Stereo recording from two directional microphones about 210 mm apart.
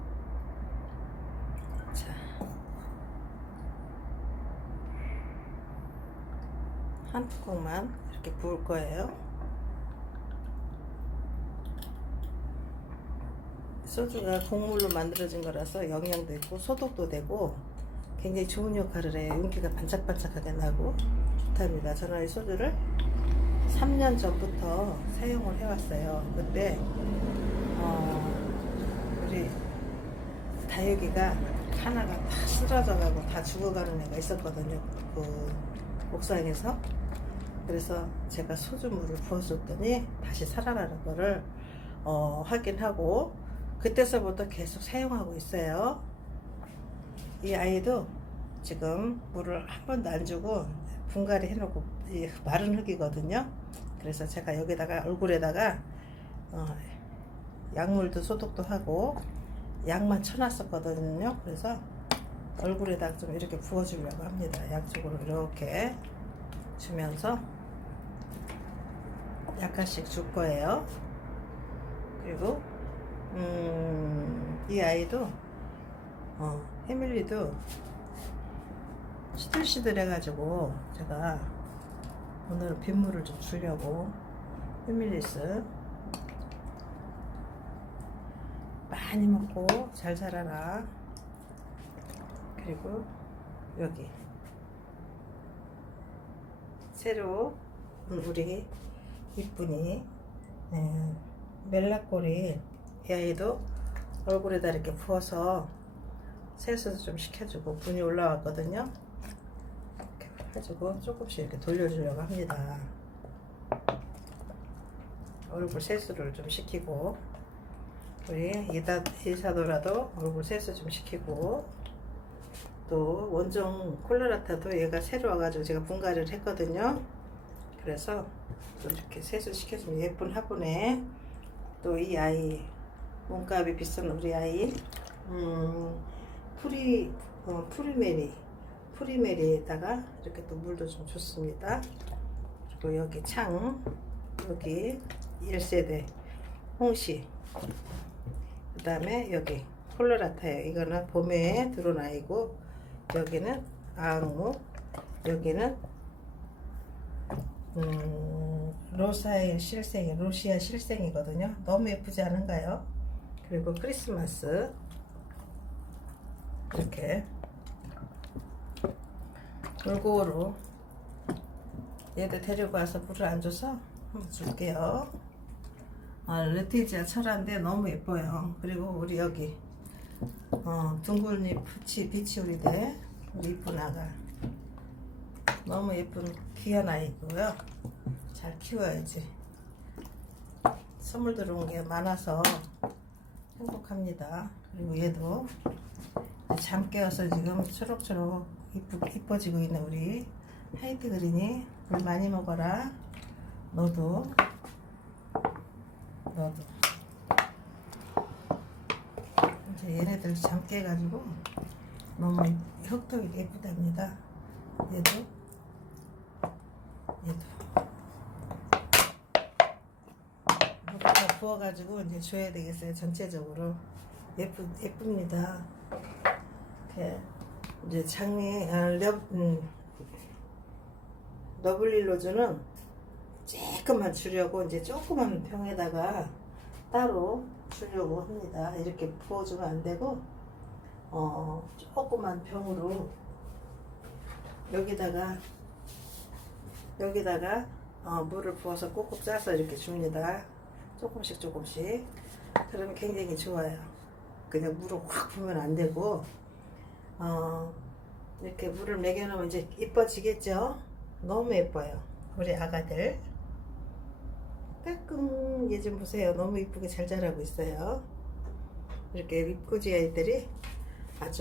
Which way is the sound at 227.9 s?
10° right (ahead or behind).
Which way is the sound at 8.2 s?
5° left (ahead or behind).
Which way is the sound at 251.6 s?
10° right (ahead or behind).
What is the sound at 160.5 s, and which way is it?
A woman's voice, 20° left (ahead or behind).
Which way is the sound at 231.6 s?
15° right (ahead or behind).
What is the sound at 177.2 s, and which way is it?
A woman's voice, 10° left (ahead or behind).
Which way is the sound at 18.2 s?
10° left (ahead or behind).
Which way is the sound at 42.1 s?
5° left (ahead or behind).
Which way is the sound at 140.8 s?
Centre (ahead or behind).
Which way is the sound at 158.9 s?
20° left (ahead or behind).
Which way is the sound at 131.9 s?
Centre (ahead or behind).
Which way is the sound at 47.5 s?
Centre (ahead or behind).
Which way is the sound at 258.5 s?
5° right (ahead or behind).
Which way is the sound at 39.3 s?
5° left (ahead or behind).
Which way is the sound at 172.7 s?
20° left (ahead or behind).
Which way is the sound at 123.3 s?
10° left (ahead or behind).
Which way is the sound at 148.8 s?
Centre (ahead or behind).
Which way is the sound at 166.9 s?
10° left (ahead or behind).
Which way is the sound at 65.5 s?
Centre (ahead or behind).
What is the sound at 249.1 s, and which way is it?
Speech, 5° right (ahead or behind).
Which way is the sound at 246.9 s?
15° right (ahead or behind).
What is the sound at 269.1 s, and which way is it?
A woman's voice, 5° right (ahead or behind).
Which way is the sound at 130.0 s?
Centre (ahead or behind).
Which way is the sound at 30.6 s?
10° left (ahead or behind).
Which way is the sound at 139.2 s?
15° left (ahead or behind).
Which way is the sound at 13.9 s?
10° left (ahead or behind).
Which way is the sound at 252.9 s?
10° right (ahead or behind).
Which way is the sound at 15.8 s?
10° left (ahead or behind).